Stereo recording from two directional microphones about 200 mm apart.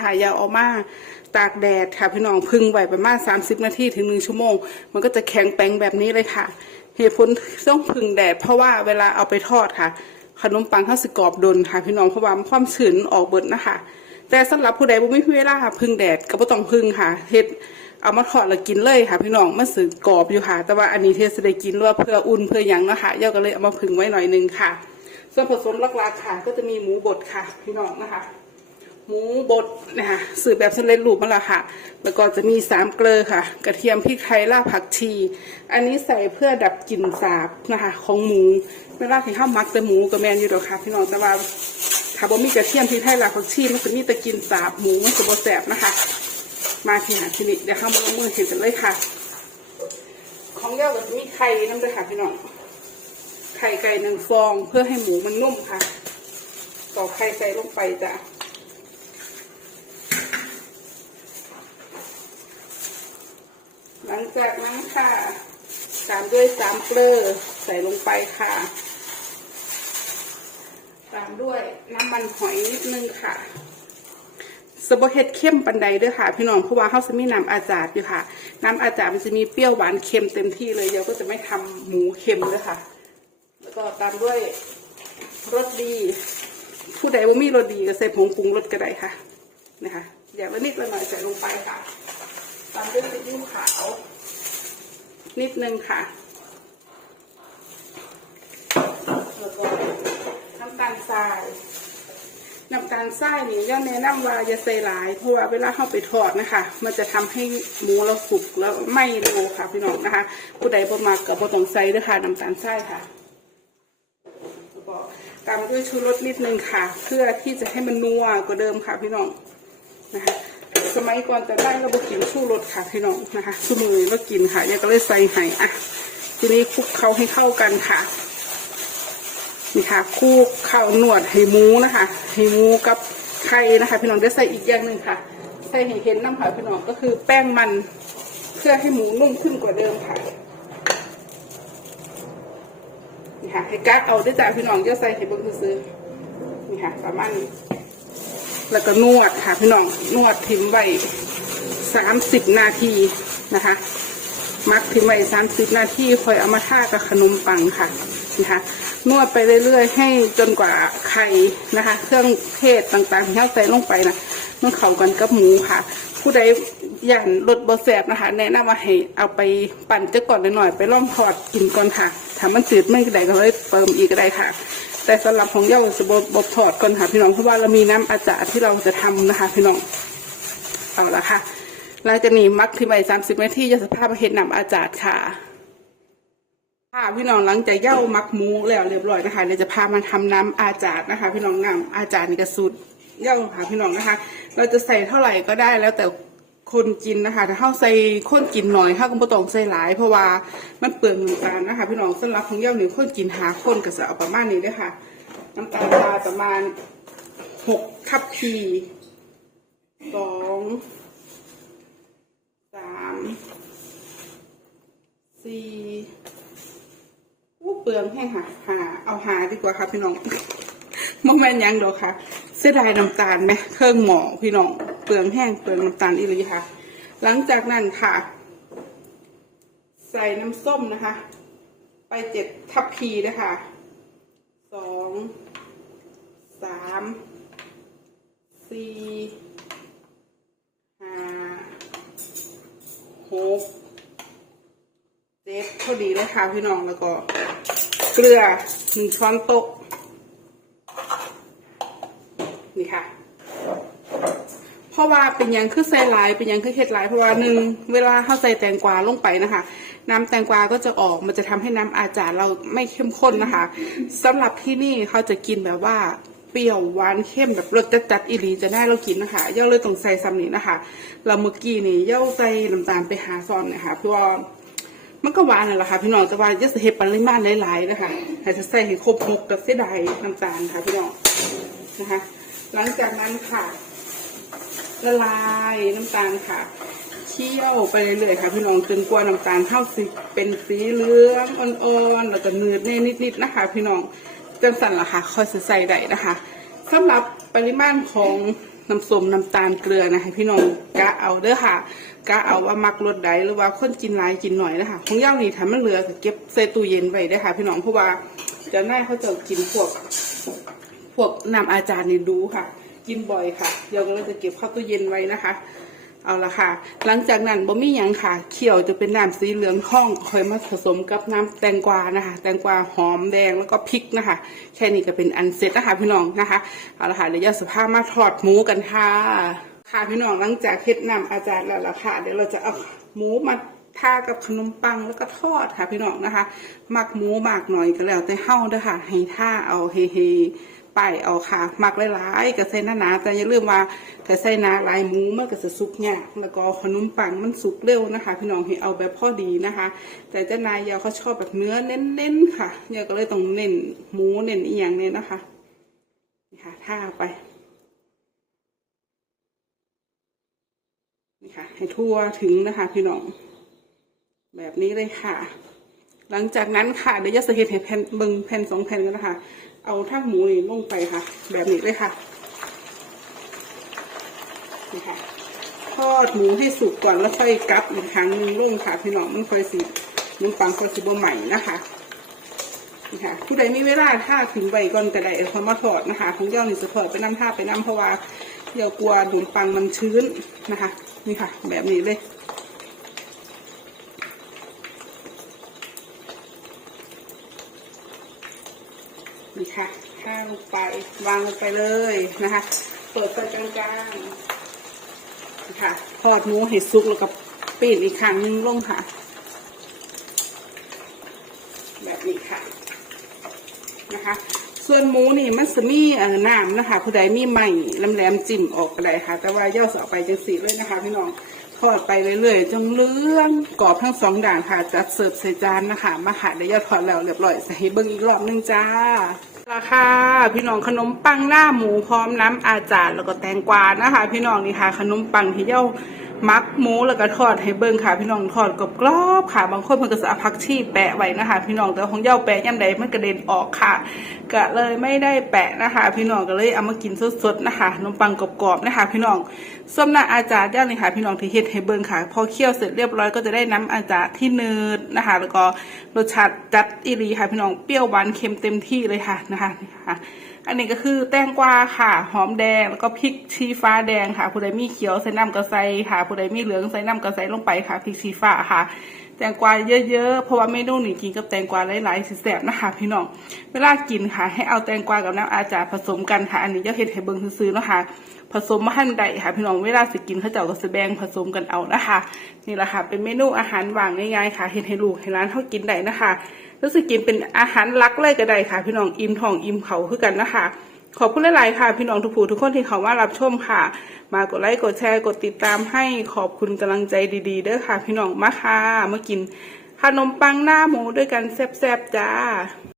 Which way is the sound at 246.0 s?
50° right (ahead or behind).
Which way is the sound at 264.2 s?
50° right (ahead or behind).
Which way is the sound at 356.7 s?
45° right (ahead or behind).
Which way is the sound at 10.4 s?
45° left (ahead or behind).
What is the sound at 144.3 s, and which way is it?
Speech, 55° left (ahead or behind).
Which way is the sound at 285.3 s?
40° right (ahead or behind).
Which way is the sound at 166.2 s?
55° left (ahead or behind).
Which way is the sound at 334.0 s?
50° right (ahead or behind).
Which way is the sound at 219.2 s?
45° right (ahead or behind).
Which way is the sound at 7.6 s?
50° left (ahead or behind).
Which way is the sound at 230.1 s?
40° right (ahead or behind).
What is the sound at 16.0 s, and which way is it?
Speech, 50° left (ahead or behind).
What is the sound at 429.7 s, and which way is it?
Speech, 5° right (ahead or behind).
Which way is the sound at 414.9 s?
50° right (ahead or behind).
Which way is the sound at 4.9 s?
50° left (ahead or behind).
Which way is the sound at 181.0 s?
60° left (ahead or behind).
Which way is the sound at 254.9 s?
50° right (ahead or behind).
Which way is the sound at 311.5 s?
55° right (ahead or behind).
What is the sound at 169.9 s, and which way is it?
Speech, 50° left (ahead or behind).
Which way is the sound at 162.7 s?
60° left (ahead or behind).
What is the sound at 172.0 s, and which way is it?
Speech, 60° left (ahead or behind).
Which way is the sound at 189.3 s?
55° right (ahead or behind).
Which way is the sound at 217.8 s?
35° right (ahead or behind).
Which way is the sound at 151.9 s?
65° left (ahead or behind).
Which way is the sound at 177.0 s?
60° left (ahead or behind).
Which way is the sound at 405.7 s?
45° right (ahead or behind).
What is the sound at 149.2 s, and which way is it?
Speech, 60° left (ahead or behind).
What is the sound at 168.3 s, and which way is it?
Speech, 50° left (ahead or behind).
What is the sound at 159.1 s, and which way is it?
Speech, 60° left (ahead or behind).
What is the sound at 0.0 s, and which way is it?
Speech, 50° left (ahead or behind).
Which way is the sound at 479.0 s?
5° right (ahead or behind).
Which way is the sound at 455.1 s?
Centre (ahead or behind).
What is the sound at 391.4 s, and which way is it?
Speech, 50° right (ahead or behind).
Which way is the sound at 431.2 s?
Centre (ahead or behind).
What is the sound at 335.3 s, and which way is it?
A woman's voice, 45° right (ahead or behind).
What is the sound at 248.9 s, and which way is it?
A woman's voice, 45° right (ahead or behind).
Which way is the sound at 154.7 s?
60° left (ahead or behind).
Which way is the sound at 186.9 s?
55° right (ahead or behind).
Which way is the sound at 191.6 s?
55° right (ahead or behind).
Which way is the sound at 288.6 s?
50° right (ahead or behind).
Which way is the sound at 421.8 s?
50° right (ahead or behind).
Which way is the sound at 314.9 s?
50° right (ahead or behind).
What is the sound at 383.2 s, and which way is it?
Speech, 50° right (ahead or behind).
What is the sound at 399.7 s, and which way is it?
Speech, 45° right (ahead or behind).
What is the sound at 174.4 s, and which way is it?
Speech, 60° left (ahead or behind).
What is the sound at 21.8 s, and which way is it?
Speech, 45° left (ahead or behind).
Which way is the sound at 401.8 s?
50° right (ahead or behind).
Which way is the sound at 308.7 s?
40° right (ahead or behind).